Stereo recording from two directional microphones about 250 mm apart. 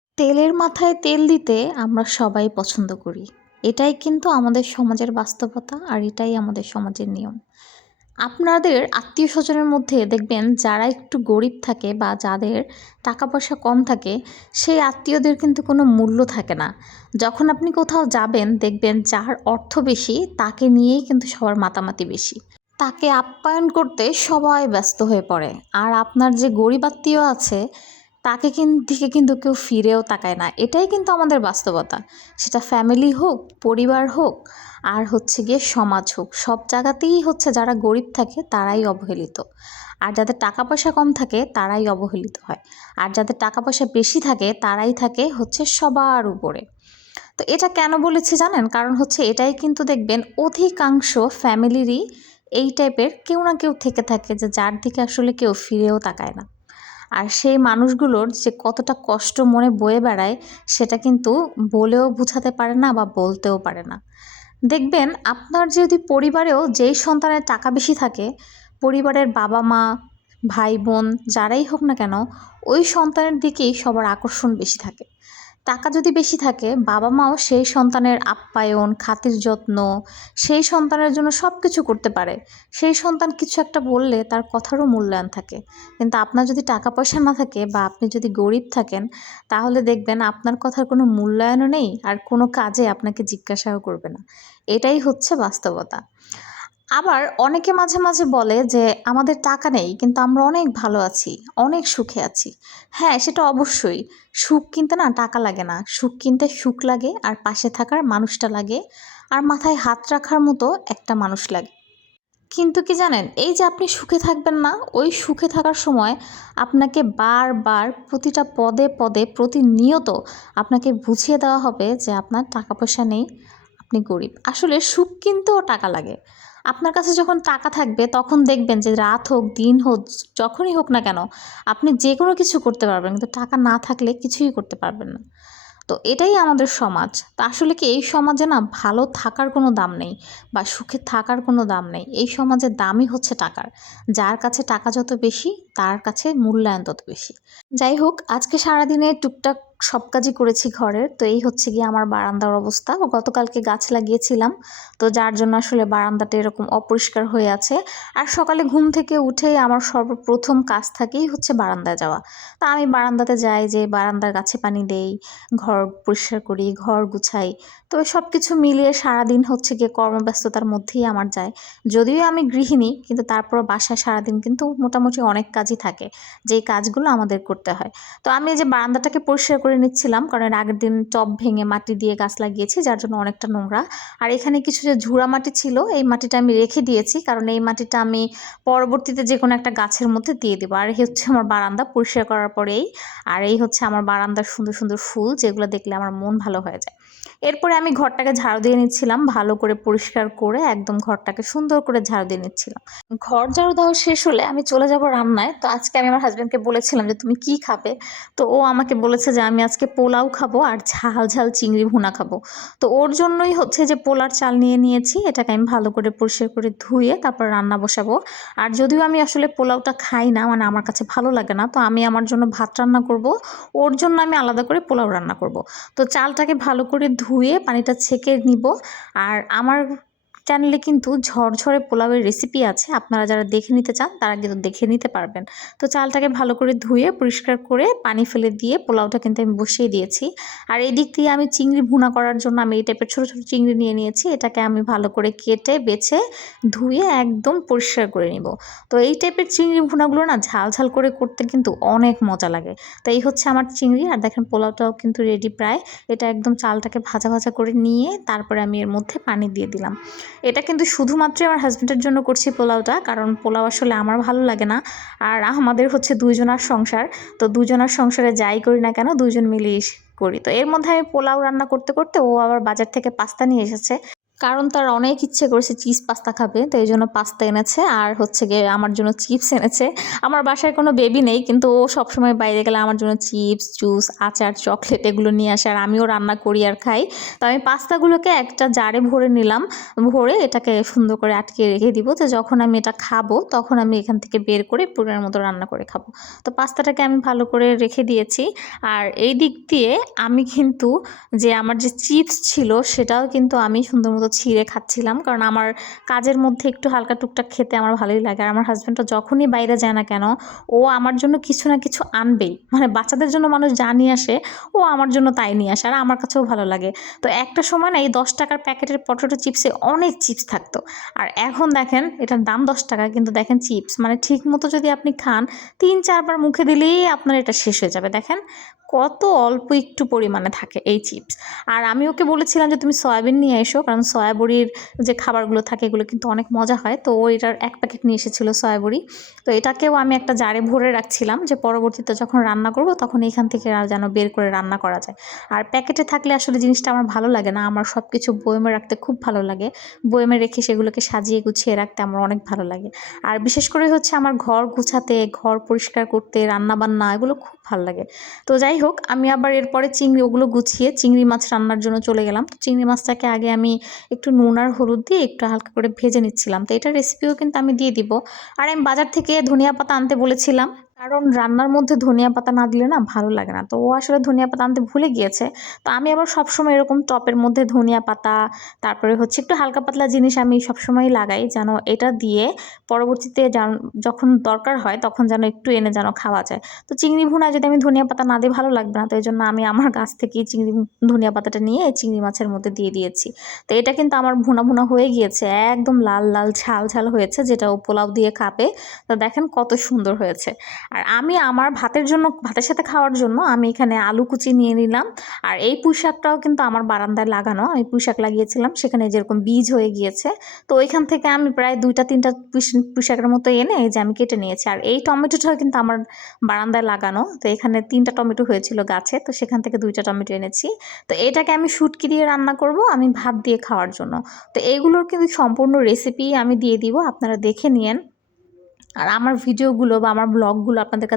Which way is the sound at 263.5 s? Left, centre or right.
Centre.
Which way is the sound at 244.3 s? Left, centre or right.
Centre.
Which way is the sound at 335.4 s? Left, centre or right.
Centre.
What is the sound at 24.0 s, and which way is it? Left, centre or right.
A woman's voice, left.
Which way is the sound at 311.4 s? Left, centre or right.
Left.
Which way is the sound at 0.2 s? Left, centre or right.
Left.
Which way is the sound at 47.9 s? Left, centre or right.
Left.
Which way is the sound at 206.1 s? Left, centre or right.
Centre.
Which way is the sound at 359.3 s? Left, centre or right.
Centre.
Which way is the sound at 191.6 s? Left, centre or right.
Centre.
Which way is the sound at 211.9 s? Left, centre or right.
Left.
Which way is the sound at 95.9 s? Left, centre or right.
Left.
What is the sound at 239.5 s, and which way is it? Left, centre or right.
A woman's voice, left.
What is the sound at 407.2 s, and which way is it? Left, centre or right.
A woman's voice, centre.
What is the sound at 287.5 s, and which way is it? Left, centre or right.
A woman's voice, left.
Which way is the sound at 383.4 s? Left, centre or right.
Centre.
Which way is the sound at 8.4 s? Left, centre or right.
Centre.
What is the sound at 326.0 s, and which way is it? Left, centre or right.
Speech, left.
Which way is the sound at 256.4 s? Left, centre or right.
Centre.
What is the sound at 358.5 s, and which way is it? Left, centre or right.
A woman's voice, centre.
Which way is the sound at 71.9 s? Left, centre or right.
Left.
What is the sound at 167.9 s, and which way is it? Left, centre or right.
A woman's voice, centre.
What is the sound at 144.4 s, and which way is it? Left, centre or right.
A woman's voice, left.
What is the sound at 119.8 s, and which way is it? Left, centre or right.
A woman's voice, left.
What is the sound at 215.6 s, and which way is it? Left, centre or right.
A woman's voice, left.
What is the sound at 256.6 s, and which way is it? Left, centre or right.
A woman's voice, left.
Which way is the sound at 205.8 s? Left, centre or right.
Centre.